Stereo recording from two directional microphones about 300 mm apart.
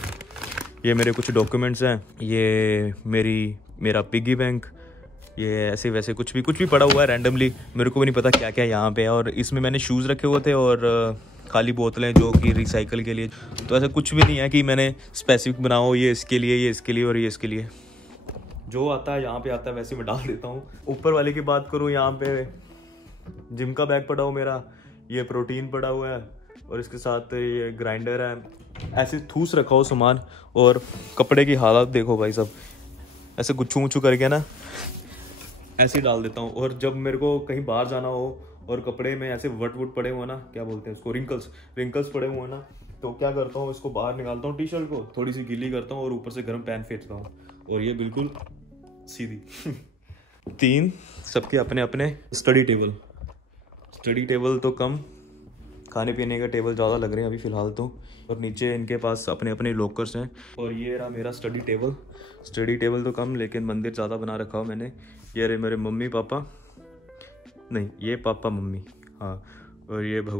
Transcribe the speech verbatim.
ये मेरे कुछ डॉक्यूमेंट्स हैं, ये मेरी मेरा पिगी बैंक, ये ऐसे वैसे कुछ भी कुछ भी पड़ा हुआ है रैंडमली, मेरे को भी नहीं पता क्या क्या यहाँ पे है। और इसमें मैंने शूज़ रखे हुए थे और खाली बोतलें जो कि रिसाइकल के लिए। तो ऐसा कुछ भी नहीं है कि मैंने स्पेसिफिक बनाओ ये इसके लिए, ये इसके लिए और ये इसके लिए। जो आता है यहाँ पे आता है वैसे मैं डाल देता हूँ। ऊपर वाले की बात करूँ, यहाँ पे जिम का बैग पड़ा हुआ मेरा, ये प्रोटीन पड़ा हुआ है और इसके साथ ये ग्राइंडर है। ऐसे ठूस रखा हो सामान। और कपड़े की हालत देखो भाई सब, ऐसे गुच्छू मुच्छू करके ना ऐसे ही डाल देता हूँ। और जब मेरे को कहीं बाहर जाना हो और कपड़े में ऐसे वट वट पड़े हुए ना, क्या बोलते हैं उसको, रिंकल्स रिंकल्स पड़े हुए ना, तो क्या करता हूँ, इसको बाहर निकालता हूँ, टी शर्ट को थोड़ी सी गीली करता हूँ और ऊपर से गर्म पैंट फेंकता हूँ और ये बिल्कुल सीधी। तीन सबके अपने अपने स्टडी टेबल, स्टडी टेबल तो कम, खाने पीने का टेबल ज़्यादा लग रहे हैं अभी फ़िलहाल तो। और नीचे इनके पास अपने अपने लॉकर्स हैं। और ये रहा मेरा स्टडी टेबल, स्टडी टेबल तो कम लेकिन मंदिर ज़्यादा बना रखा हो मैंने। ये रहे मेरे मम्मी पापा, नहीं ये पापा मम्मी, हाँ, और ये भगवान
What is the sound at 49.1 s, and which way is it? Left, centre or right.
Speech, centre.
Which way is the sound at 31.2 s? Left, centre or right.
Centre.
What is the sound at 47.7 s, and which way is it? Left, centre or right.
Speech, centre.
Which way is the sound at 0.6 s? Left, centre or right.
Centre.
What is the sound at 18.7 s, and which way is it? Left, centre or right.
Speech, centre.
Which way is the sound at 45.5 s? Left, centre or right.
Centre.